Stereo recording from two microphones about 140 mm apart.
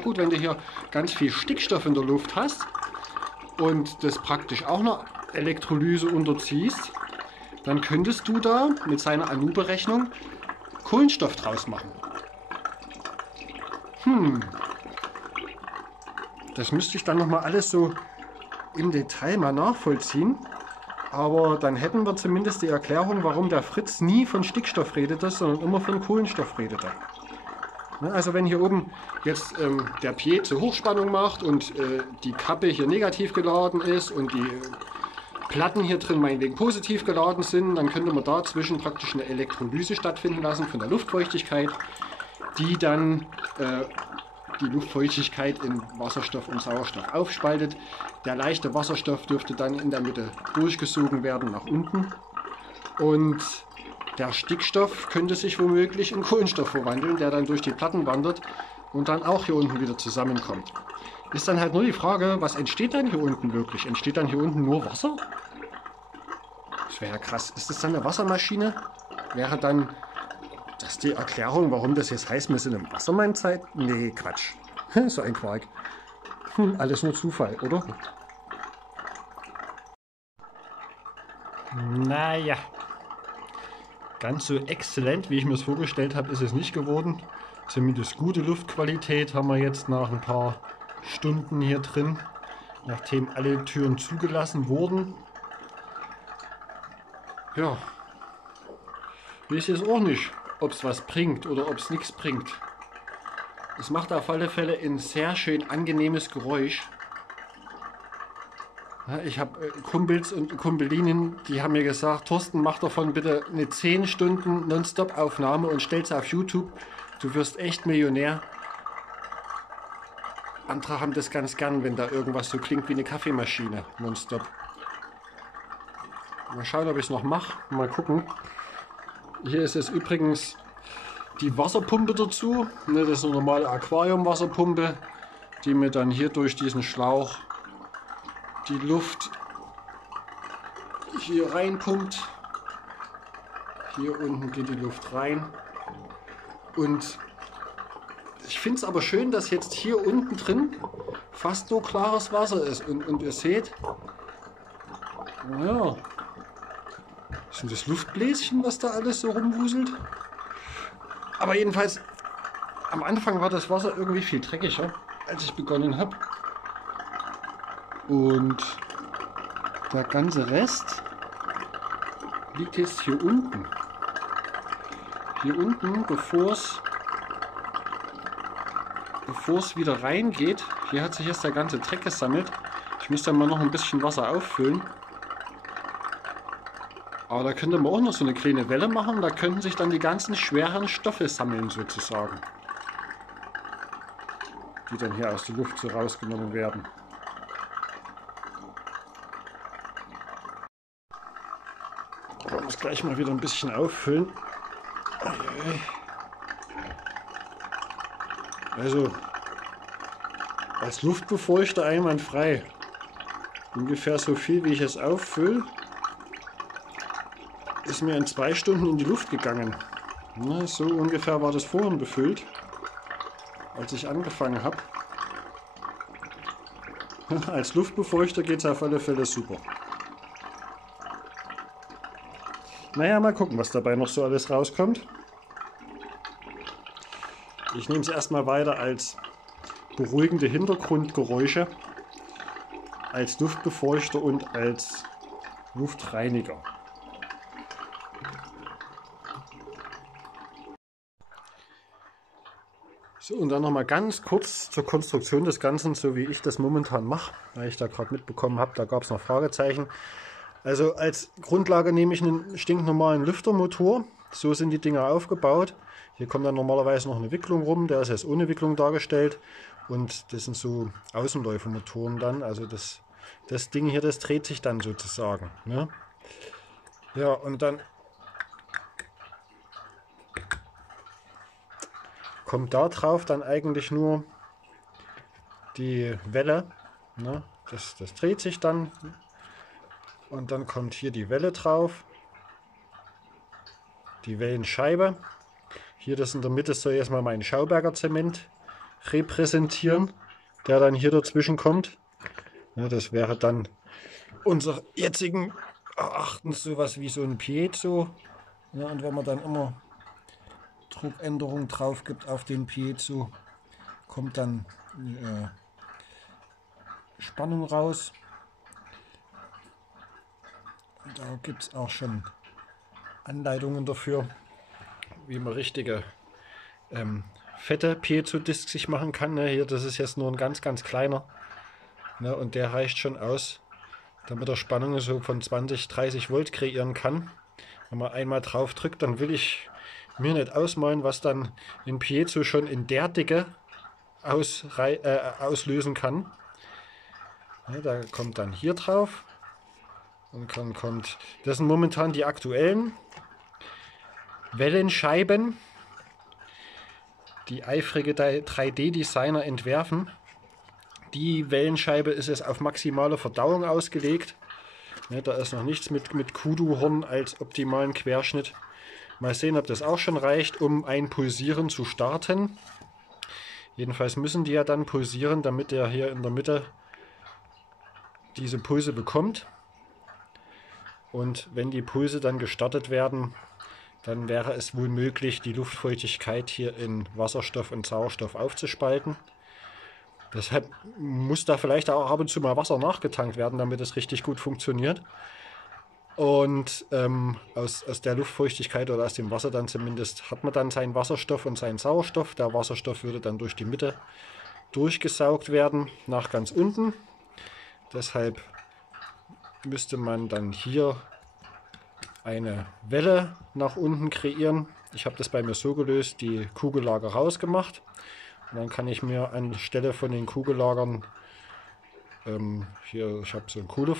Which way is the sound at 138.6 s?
5° right (ahead or behind).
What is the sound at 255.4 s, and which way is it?
Speech, 5° right (ahead or behind).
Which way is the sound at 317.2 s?
25° left (ahead or behind).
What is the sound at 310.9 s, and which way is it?
Speech, 20° left (ahead or behind).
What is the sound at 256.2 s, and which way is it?
Speech, 20° right (ahead or behind).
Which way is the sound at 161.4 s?
5° right (ahead or behind).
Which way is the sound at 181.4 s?
5° right (ahead or behind).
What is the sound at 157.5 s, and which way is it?
Speech, centre (ahead or behind).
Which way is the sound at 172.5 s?
20° right (ahead or behind).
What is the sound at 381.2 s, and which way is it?
Speech, centre (ahead or behind).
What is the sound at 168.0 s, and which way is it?
Speech, 50° right (ahead or behind).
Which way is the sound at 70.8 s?
30° right (ahead or behind).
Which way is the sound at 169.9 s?
55° right (ahead or behind).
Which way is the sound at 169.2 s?
10° right (ahead or behind).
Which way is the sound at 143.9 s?
5° left (ahead or behind).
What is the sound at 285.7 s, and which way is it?
Speech, centre (ahead or behind).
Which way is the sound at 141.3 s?
Centre (ahead or behind).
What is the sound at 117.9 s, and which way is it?
Speech, centre (ahead or behind).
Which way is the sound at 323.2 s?
25° left (ahead or behind).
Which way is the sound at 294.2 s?
Centre (ahead or behind).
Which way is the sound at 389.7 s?
Centre (ahead or behind).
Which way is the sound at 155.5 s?
50° right (ahead or behind).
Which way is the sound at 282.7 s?
5° right (ahead or behind).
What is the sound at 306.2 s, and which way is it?
Speech, 10° left (ahead or behind).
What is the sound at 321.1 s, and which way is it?
Speech, 25° left (ahead or behind).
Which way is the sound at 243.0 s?
5° right (ahead or behind).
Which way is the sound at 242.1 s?
10° right (ahead or behind).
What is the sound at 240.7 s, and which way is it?
Speech, 10° right (ahead or behind).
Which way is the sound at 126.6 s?
Centre (ahead or behind).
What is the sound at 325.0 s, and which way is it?
Speech, 5° left (ahead or behind).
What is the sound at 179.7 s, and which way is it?
Speech, 5° right (ahead or behind).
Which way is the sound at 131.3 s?
10° left (ahead or behind).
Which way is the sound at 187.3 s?
5° right (ahead or behind).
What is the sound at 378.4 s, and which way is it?
Speech, centre (ahead or behind).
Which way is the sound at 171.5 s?
5° right (ahead or behind).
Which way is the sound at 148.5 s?
5° left (ahead or behind).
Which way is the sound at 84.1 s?
5° right (ahead or behind).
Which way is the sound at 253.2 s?
5° right (ahead or behind).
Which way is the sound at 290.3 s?
Centre (ahead or behind).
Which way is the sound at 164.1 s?
25° right (ahead or behind).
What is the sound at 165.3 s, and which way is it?
Speech, 50° right (ahead or behind).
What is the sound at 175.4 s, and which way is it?
Speech, 10° right (ahead or behind).